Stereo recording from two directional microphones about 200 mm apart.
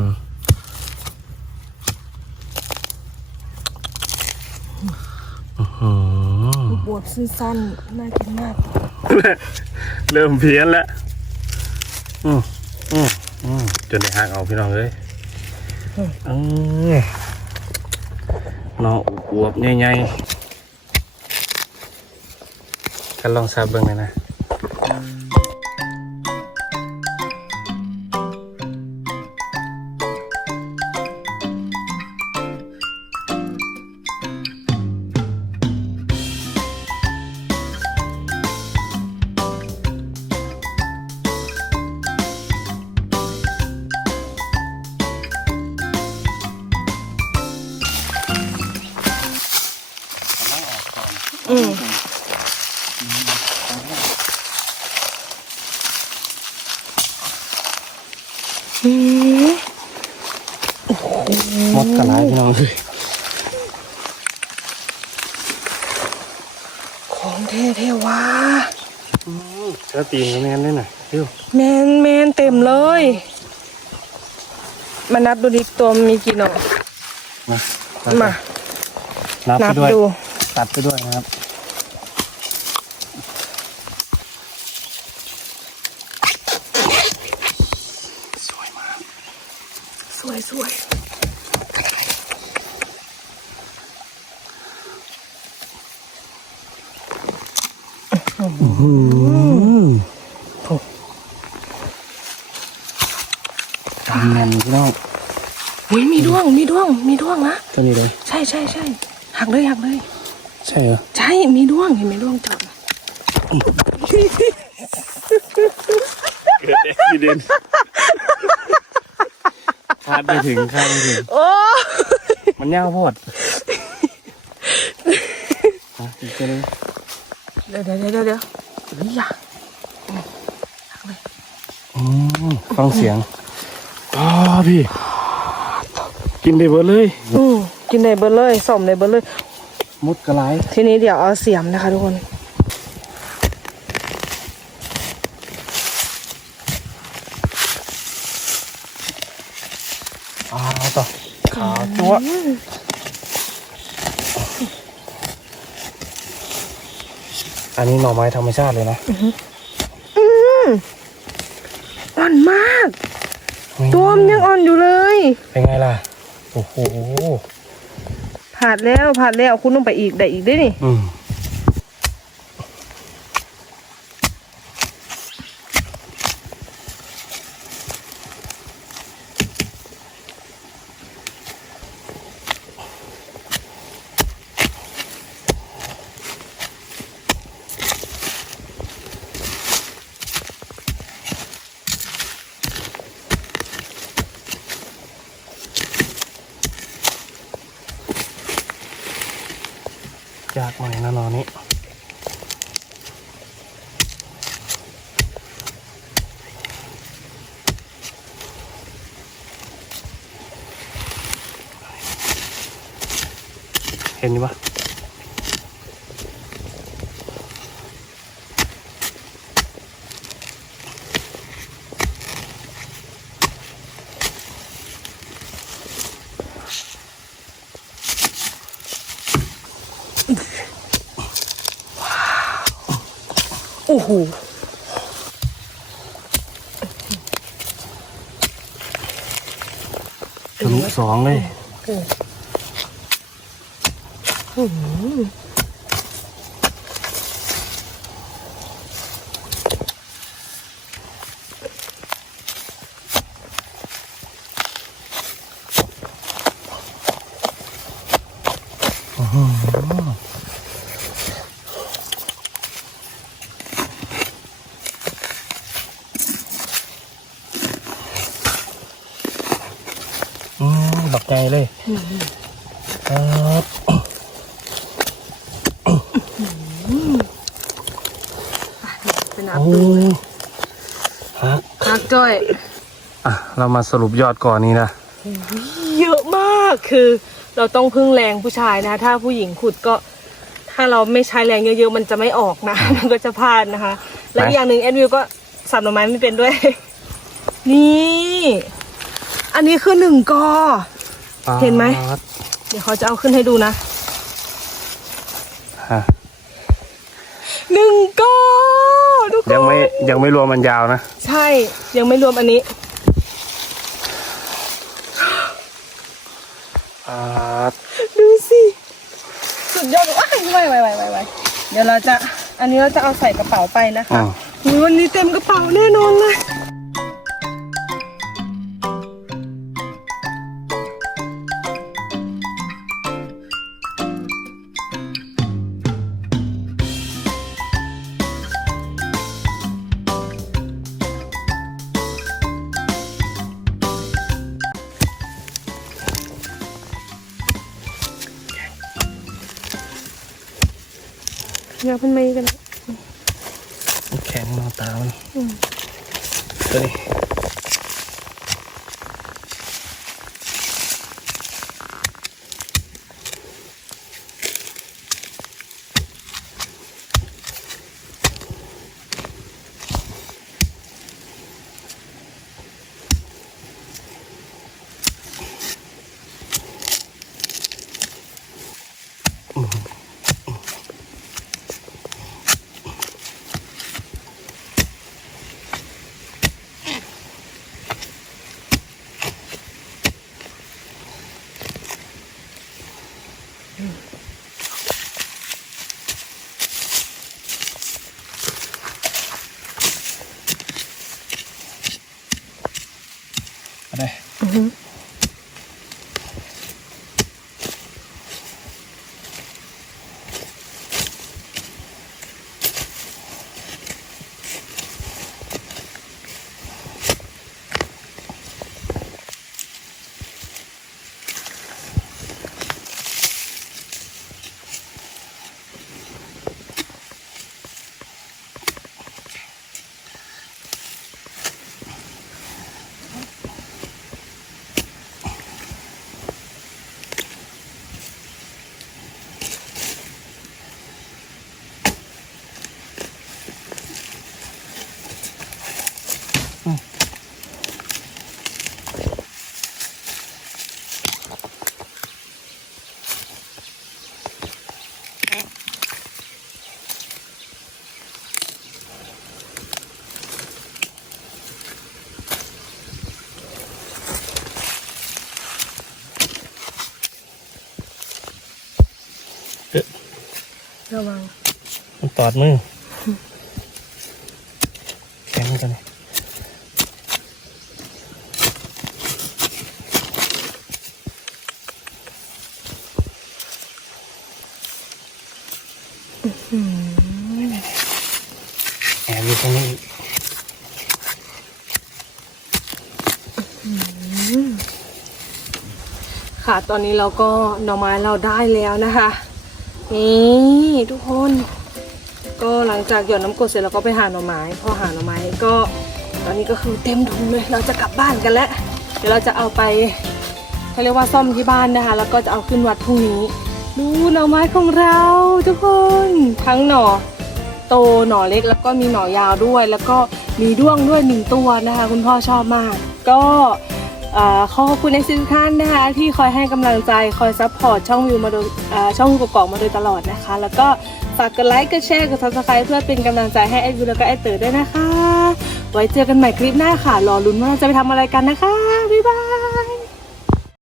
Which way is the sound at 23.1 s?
Centre (ahead or behind).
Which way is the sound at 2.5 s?
10° left (ahead or behind).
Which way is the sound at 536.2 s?
Centre (ahead or behind).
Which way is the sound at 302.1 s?
15° left (ahead or behind).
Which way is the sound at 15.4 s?
Centre (ahead or behind).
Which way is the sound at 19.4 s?
Centre (ahead or behind).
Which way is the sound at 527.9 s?
Centre (ahead or behind).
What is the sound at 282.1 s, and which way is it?
Speech, 15° left (ahead or behind).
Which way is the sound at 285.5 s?
Centre (ahead or behind).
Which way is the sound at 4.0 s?
Centre (ahead or behind).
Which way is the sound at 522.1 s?
20° left (ahead or behind).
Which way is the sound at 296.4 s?
Centre (ahead or behind).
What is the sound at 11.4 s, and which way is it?
Crumpling, centre (ahead or behind).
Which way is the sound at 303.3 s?
Centre (ahead or behind).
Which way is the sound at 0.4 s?
15° left (ahead or behind).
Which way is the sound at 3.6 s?
5° right (ahead or behind).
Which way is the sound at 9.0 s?
Centre (ahead or behind).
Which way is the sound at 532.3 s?
Centre (ahead or behind).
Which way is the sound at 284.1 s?
15° left (ahead or behind).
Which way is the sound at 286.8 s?
5° left (ahead or behind).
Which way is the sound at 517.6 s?
15° left (ahead or behind).